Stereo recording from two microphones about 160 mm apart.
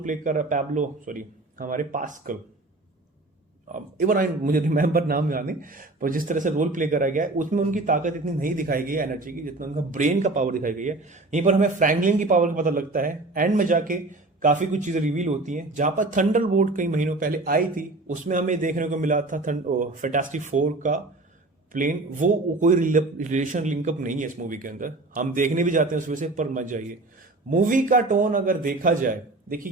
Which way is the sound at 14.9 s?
50° right (ahead or behind).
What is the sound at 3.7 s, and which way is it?
A man's voice, 55° right (ahead or behind).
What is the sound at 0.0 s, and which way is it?
A man's voice, 55° right (ahead or behind).